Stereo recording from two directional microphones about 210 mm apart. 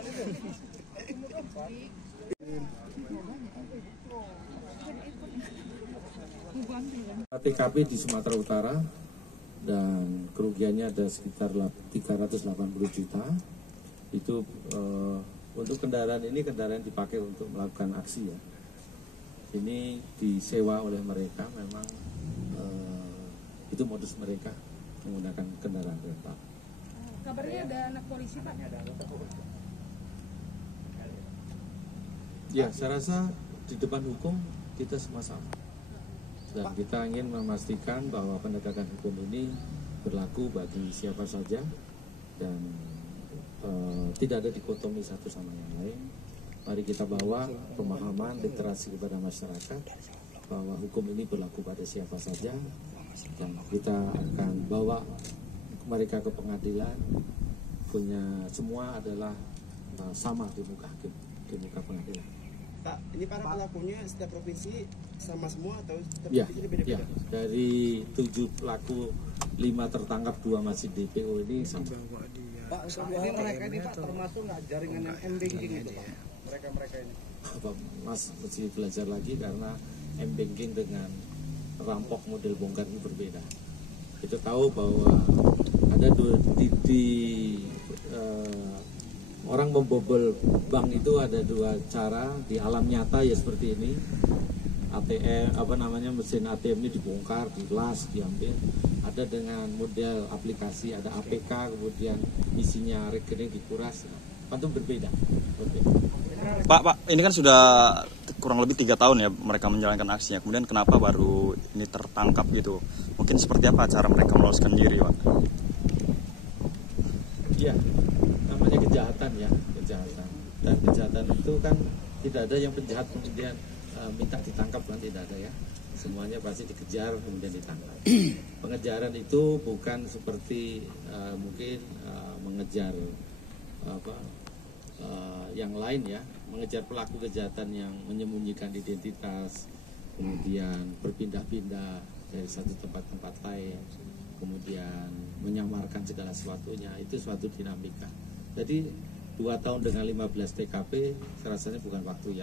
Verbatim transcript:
T K P di Sumatera Utara dan kerugiannya ada sekitar tiga ratus delapan puluh juta. Itu uh, untuk kendaraan ini kendaraan dipakai untuk melakukan aksi ya. Ini disewa oleh mereka, memang uh, itu modus mereka menggunakan kendaraan kereta. Kabarnya ada anak polisi Pak? Ya, saya rasa di depan hukum kita semua sama. Dan kita ingin memastikan bahwa penegakan hukum ini berlaku bagi siapa saja dan uh, tidak ada dikotomi satu sama yang lain. Mari kita bawa pemahaman, literasi kepada masyarakat bahwa hukum ini berlaku pada siapa saja, dan kita akan bawa mereka ke pengadilan. Punya semua adalah uh, sama di muka hakim, di muka pengadilan. Pak, ini para pelakunya setiap provinsi sama semua atau setiap ya, provinsi beda-beda? Ya, dari tujuh pelaku, lima tertangkap, dua masih D P O ini sama. Pak, ini mereka ini Pak termasuk nggak jaringan yang M-Banking itu Pak? Mereka-mereka ini? Pak, Mas mesti belajar lagi karena M-Banking dengan rampok model bongkar ini berbeda. Kita tahu bahwa ada dua di, di uh, orang membobol bank itu ada dua cara di alam nyata ya, seperti ini. A T M apa namanya mesin A T M ini dibongkar, dilas, diambil. Ada dengan model aplikasi, ada A P K, kemudian isinya rekening dikuras. Itu berbeda. berbeda. Pak, Pak, ini kan sudah kurang lebih tiga tahun ya mereka menjalankan aksinya. Kemudian kenapa baru ini tertangkap gitu? Mungkin seperti apa cara mereka meloloskan diri, Pak? Iya. Namanya kejahatan ya, kejahatan. Dan kejahatan itu kan tidak ada yang penjahat kemudian uh, minta ditangkap, kan tidak ada ya. Semuanya pasti dikejar kemudian ditangkap. Pengejaran itu bukan seperti uh, mungkin uh, mengejar uh, apa uh, yang lain ya, mengejar pelaku kejahatan yang menyembunyikan identitas, kemudian berpindah-pindah dari satu tempat tempat lain, kemudian menyamarkan segala sesuatunya, itu suatu dinamika. Jadi dua tahun dengan lima belas T K P rasanya bukan waktu ya.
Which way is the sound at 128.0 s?
40° left (ahead or behind).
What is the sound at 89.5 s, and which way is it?
A man's voice, 25° right (ahead or behind).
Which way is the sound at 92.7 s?
25° right (ahead or behind).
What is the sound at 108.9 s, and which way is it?
Speech, 25° right (ahead or behind).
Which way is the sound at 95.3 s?
30° right (ahead or behind).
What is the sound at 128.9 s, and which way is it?
Speech, 35° right (ahead or behind).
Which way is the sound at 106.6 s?
25° right (ahead or behind).